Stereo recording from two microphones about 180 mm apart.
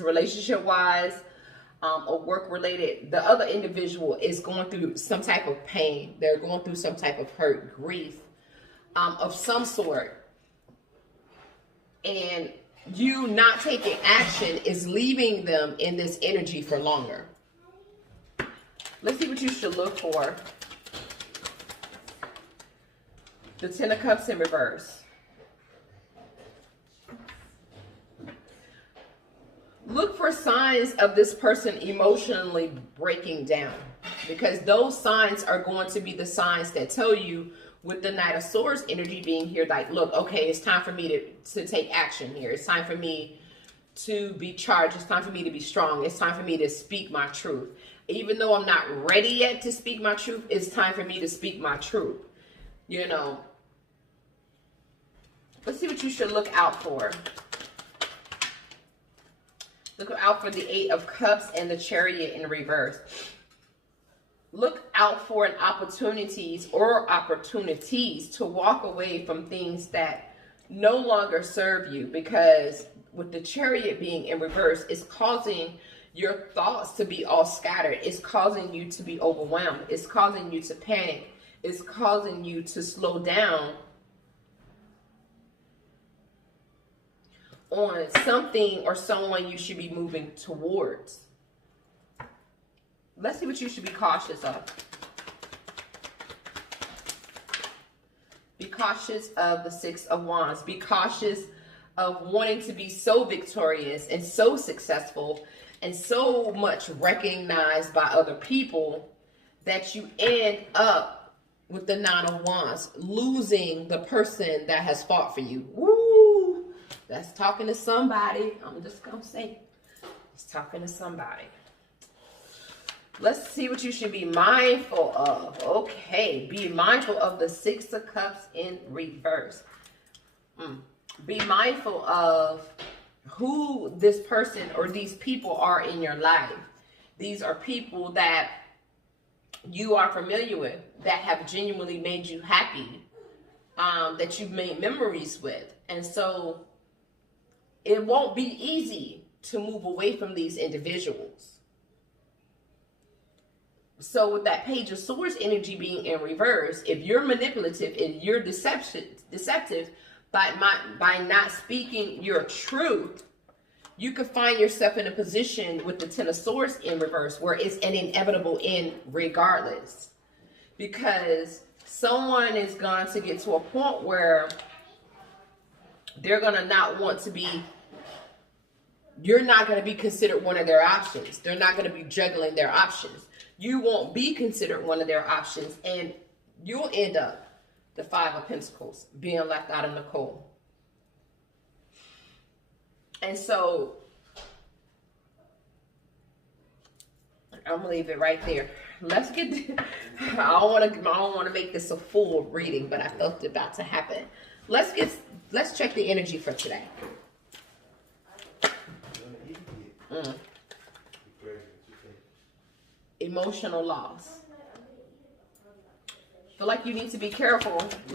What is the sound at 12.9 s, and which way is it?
A woman's voice, 45° left (ahead or behind).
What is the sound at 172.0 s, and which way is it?
A woman's voice, 45° left (ahead or behind).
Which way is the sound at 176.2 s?
40° left (ahead or behind).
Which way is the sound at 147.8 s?
40° left (ahead or behind).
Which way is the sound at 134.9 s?
45° left (ahead or behind).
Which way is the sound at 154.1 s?
45° left (ahead or behind).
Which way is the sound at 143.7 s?
45° left (ahead or behind).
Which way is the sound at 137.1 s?
45° left (ahead or behind).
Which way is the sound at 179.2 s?
45° left (ahead or behind).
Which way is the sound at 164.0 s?
45° left (ahead or behind).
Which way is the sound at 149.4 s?
45° left (ahead or behind).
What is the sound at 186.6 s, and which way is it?
A woman's voice, 45° left (ahead or behind).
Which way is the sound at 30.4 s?
45° left (ahead or behind).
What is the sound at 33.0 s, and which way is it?
Speech, 45° left (ahead or behind).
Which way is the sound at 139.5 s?
40° left (ahead or behind).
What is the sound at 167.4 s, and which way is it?
A woman's voice, 45° left (ahead or behind).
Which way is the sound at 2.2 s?
40° left (ahead or behind).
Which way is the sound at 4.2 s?
45° left (ahead or behind).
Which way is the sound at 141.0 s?
40° left (ahead or behind).